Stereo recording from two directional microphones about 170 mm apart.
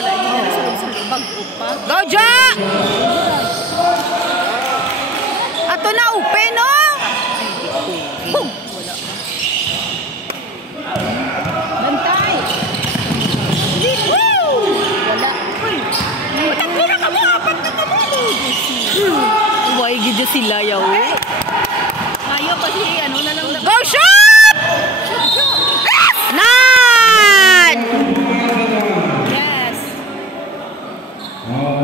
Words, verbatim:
Go, Jo! Ato na open, no? Boom! Bantay! Woo! Wala. Takbo na ka mo! Apat na ka mo! Uway, gidya sila yaw. Ayaw kasi, ano na lang. Go, shoot! Yes! Nine!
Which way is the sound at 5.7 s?
15° right (ahead or behind).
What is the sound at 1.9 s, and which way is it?
A man's voice, 10° right (ahead or behind).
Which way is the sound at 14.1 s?
90° left.